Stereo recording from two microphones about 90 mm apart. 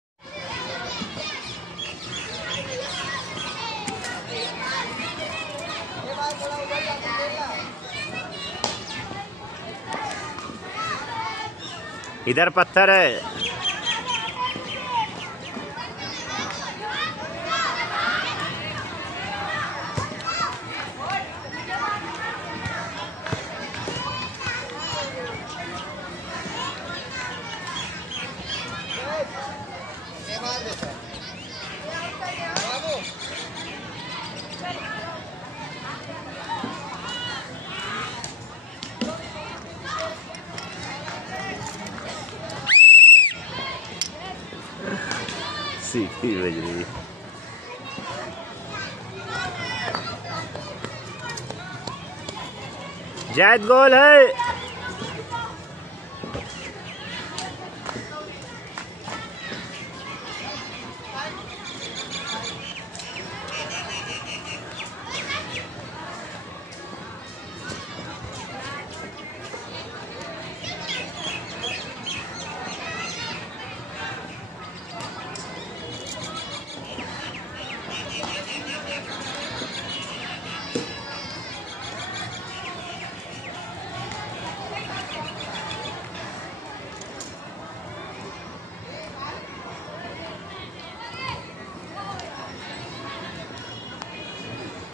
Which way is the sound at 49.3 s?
Centre (ahead or behind).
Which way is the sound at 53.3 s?
20° left (ahead or behind).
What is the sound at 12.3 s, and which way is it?
A man's voice, 25° left (ahead or behind).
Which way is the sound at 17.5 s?
10° left (ahead or behind).